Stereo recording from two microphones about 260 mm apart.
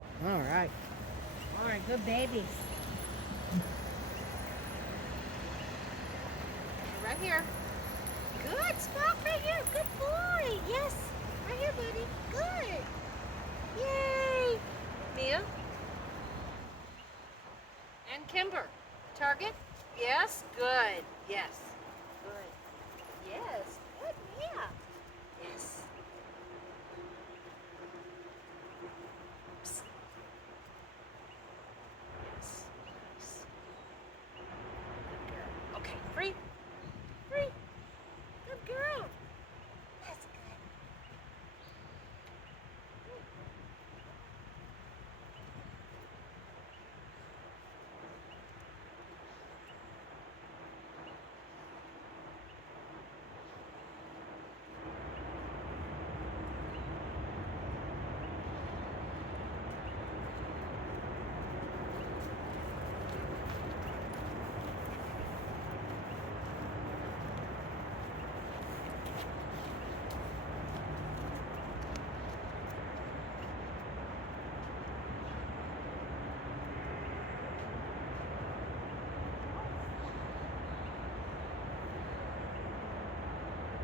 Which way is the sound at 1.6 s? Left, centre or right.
Right.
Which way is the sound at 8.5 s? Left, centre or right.
Centre.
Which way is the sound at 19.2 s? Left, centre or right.
Centre.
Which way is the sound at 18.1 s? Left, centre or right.
Centre.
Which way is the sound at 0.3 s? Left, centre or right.
Right.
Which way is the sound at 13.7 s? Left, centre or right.
Centre.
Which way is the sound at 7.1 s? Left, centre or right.
Centre.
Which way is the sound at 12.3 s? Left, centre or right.
Centre.